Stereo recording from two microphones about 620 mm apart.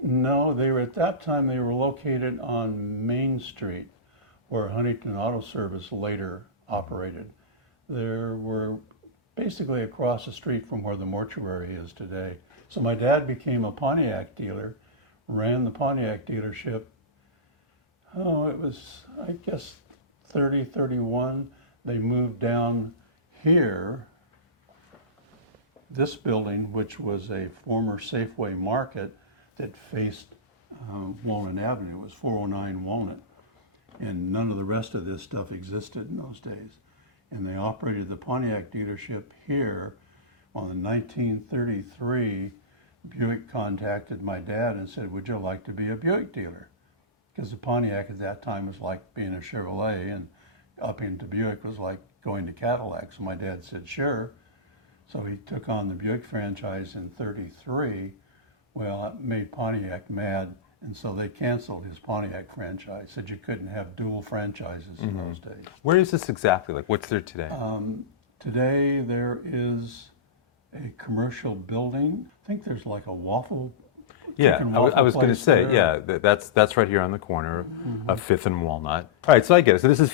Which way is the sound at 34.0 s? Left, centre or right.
Right.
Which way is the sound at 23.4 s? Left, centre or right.
Right.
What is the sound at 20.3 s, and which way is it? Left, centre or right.
Speech, right.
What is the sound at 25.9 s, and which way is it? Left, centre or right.
Speech, right.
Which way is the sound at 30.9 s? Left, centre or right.
Right.